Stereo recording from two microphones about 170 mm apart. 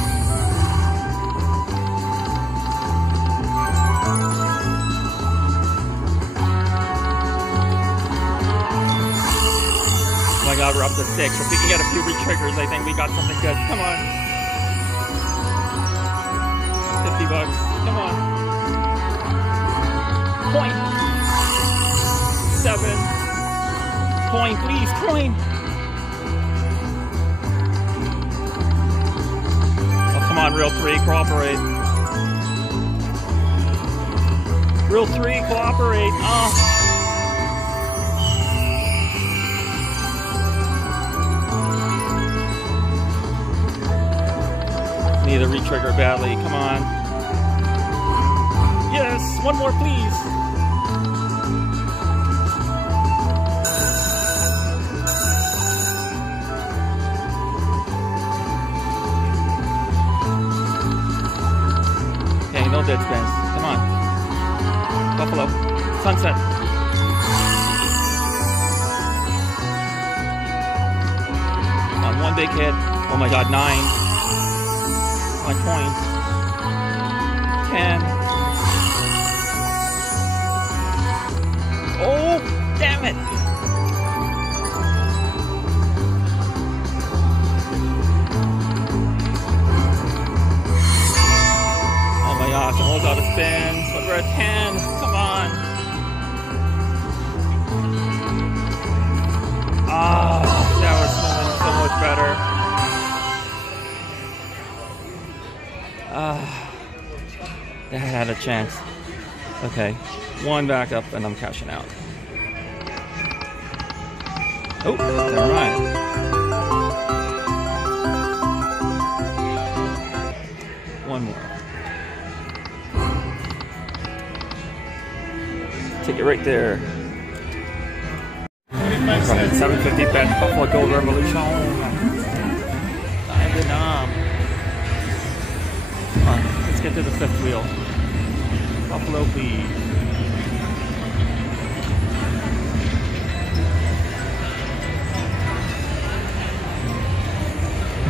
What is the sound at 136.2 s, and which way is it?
Speech, centre (ahead or behind).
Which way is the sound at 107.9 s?
Centre (ahead or behind).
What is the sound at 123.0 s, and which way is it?
Music, 20° right (ahead or behind).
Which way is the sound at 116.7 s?
Centre (ahead or behind).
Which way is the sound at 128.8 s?
Centre (ahead or behind).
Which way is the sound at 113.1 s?
Centre (ahead or behind).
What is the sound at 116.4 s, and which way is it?
Music, 10° right (ahead or behind).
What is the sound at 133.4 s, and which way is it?
Music, centre (ahead or behind).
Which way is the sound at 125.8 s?
Centre (ahead or behind).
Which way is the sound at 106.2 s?
Centre (ahead or behind).